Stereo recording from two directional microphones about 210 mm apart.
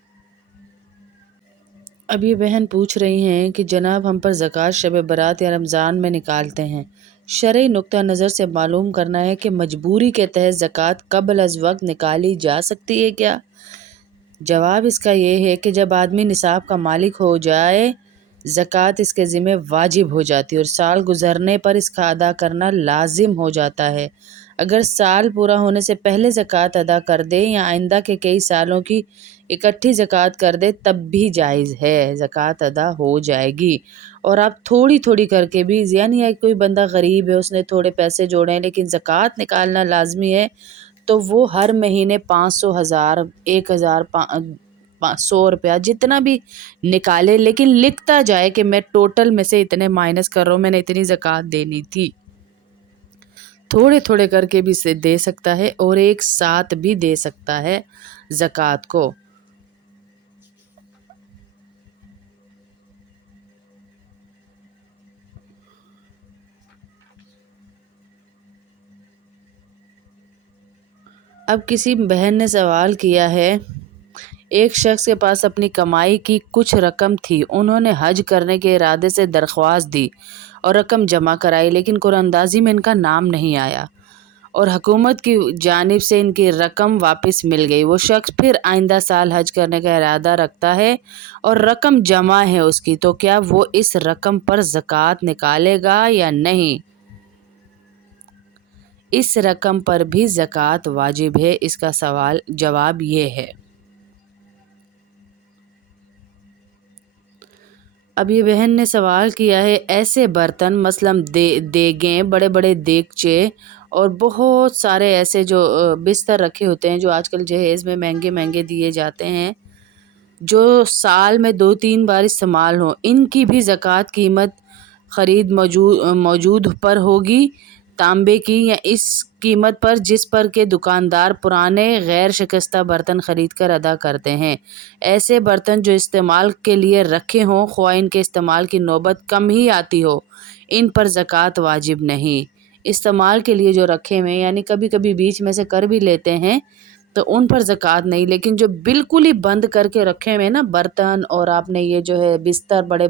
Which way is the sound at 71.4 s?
35° right (ahead or behind).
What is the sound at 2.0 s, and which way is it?
Speech, 35° right (ahead or behind).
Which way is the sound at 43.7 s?
35° right (ahead or behind).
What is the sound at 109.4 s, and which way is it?
Speech, 40° right (ahead or behind).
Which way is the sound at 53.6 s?
45° right (ahead or behind).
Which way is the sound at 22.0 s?
35° right (ahead or behind).